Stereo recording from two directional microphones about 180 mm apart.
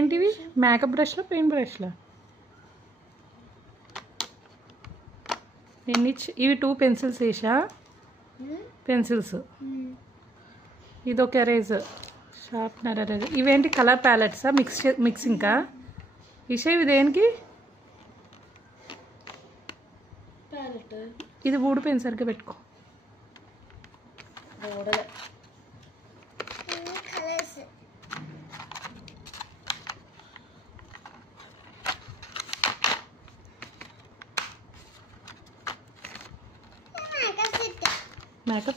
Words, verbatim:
ఏంటివి makeup బ్రష్లో paint బ్రష్లో ఎన్ని ఇవి టూ పెన్సిల్స్ వేసా పెన్సిల్స్ ఇది ఒక ఎరేజర్ షార్ప్నర్ ఎరేజర్ ఇవేంటి కలర్ ప్యాలెట్సా మిక్స్ మిక్సింగ్కా ఇషా ఇవి దేనికి ఇది ఊడిపోయింది సరిగ్గా పెట్టుకో మేకప్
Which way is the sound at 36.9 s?
65° left (ahead or behind).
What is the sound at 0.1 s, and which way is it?
A woman's voice, 20° right (ahead or behind).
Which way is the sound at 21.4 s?
10° right (ahead or behind).